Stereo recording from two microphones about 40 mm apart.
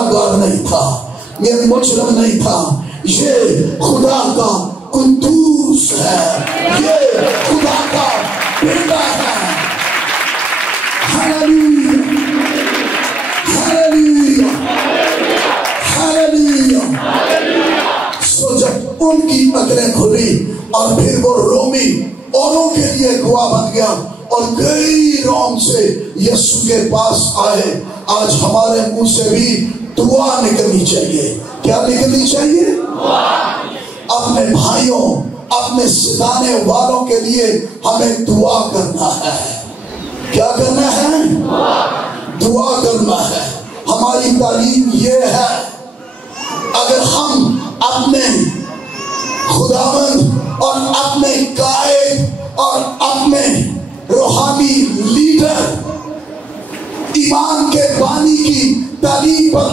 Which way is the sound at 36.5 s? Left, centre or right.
Right.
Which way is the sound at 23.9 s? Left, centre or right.
Centre.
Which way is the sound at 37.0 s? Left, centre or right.
Centre.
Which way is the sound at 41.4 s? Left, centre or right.
Left.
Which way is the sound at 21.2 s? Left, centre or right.
Left.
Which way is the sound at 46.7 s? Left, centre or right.
Centre.